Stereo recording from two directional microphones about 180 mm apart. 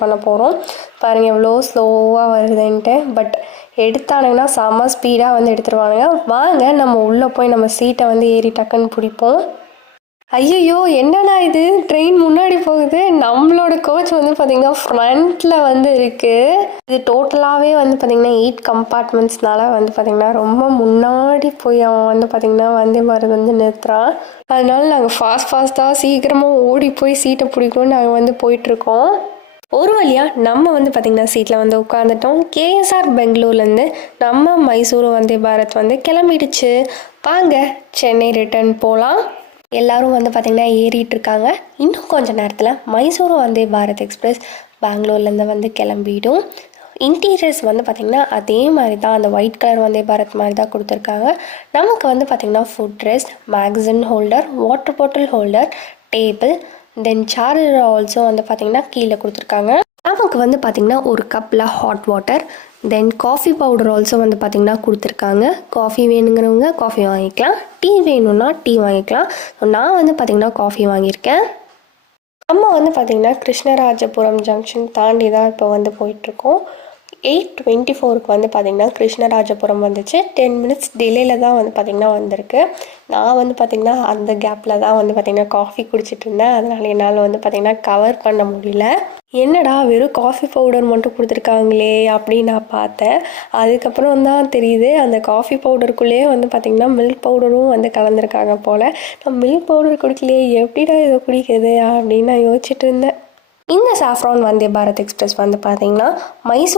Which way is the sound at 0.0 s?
35° left (ahead or behind).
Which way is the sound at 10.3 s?
45° left (ahead or behind).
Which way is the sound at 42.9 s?
40° left (ahead or behind).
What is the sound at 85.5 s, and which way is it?
Speech, 40° left (ahead or behind).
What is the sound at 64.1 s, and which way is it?
Speech, 45° left (ahead or behind).